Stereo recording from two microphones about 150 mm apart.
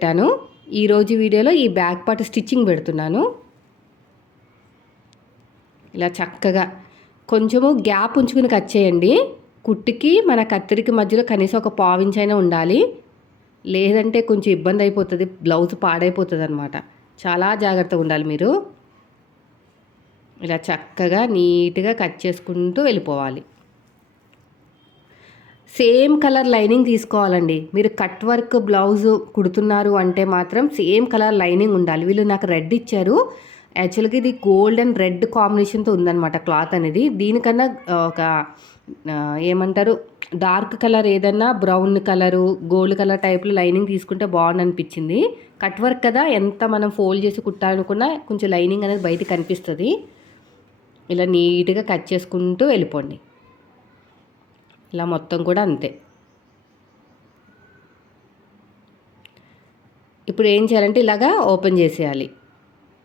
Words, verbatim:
పెట్టాను. ఈరోజు వీడియోలో ఈ బ్యాక్ పార్ట్ స్టిచ్చింగ్ పెడుతున్నాను. ఇలా చక్కగా కొంచెము గ్యాప్ ఉంచుకుని కట్ చేయండి. కుట్టుకి మన కత్తిరికి మధ్యలో కనీసం ఒక పావించ్ అయినా ఉండాలి, లేదంటే కొంచెం ఇబ్బంది అయిపోతుంది, బ్లౌజ్ పాడైపోతుంది అనమాట. చాలా జాగ్రత్తగా ఉండాలి మీరు. ఇలా చక్కగా నీట్గా కట్ చేసుకుంటూ వెళ్ళిపోవాలి. సేమ్ కలర్ లైనింగ్ తీసుకోవాలండి. మీరు కట్ వర్క్ బ్లౌజ్ కుడుతున్నారు అంటే మాత్రం సేమ్ కలర్ లైనింగ్ ఉండాలి. వీళ్ళు నాకు రెడ్ ఇచ్చారు. యాక్చువల్గా ఇది గోల్డ్ అండ్ రెడ్ కాంబినేషన్తో ఉందన్నమాట క్లాత్ అనేది. దీనికన్నా ఒక ఏమంటారు డార్క్ కలర్ ఏదన్నా బ్రౌన్ కలరు గోల్డ్ కలర్ టైప్లో లైనింగ్ తీసుకుంటే బాగుంది అనిపించింది. కట్ వర్క్ కదా, ఎంత మనం ఫోల్డ్ చేసి కుట్టాలనుకున్నా కొంచెం లైనింగ్ అనేది బయట కనిపిస్తుంది. ఇలా నీట్గా కట్ చేసుకుంటూ వెళ్ళిపోండి. ఇలా మొత్తం కూడా అంతే. ఇప్పుడు ఏం చేయాలంటే ఇలాగా ఓపెన్ చేసేయాలి.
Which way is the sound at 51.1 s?
35° left (ahead or behind).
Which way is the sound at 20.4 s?
40° left (ahead or behind).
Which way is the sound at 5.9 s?
40° left (ahead or behind).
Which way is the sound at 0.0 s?
40° left (ahead or behind).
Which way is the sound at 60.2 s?
40° left (ahead or behind).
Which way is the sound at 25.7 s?
45° left (ahead or behind).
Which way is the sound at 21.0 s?
40° left (ahead or behind).